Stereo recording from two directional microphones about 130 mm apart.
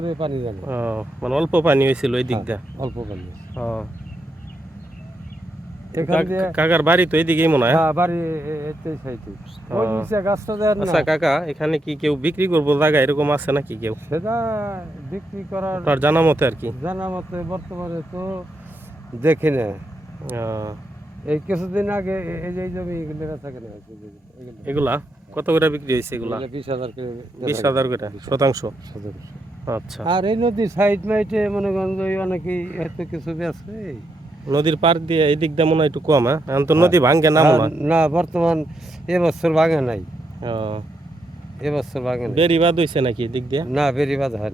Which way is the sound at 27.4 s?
25° right (ahead or behind).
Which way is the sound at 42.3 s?
45° right (ahead or behind).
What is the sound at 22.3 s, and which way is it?
Speech, 15° right (ahead or behind).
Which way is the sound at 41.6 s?
Centre (ahead or behind).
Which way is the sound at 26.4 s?
45° right (ahead or behind).